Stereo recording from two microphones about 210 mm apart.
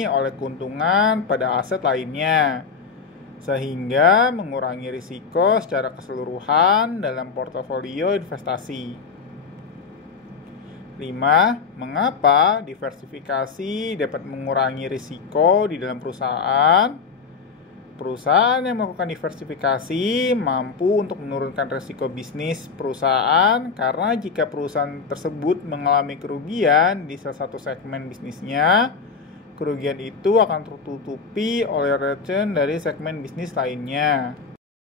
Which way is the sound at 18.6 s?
55° left (ahead or behind).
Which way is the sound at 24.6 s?
60° left (ahead or behind).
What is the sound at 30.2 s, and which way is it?
Speech, 55° left (ahead or behind).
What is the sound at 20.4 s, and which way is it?
Speech, 60° left (ahead or behind).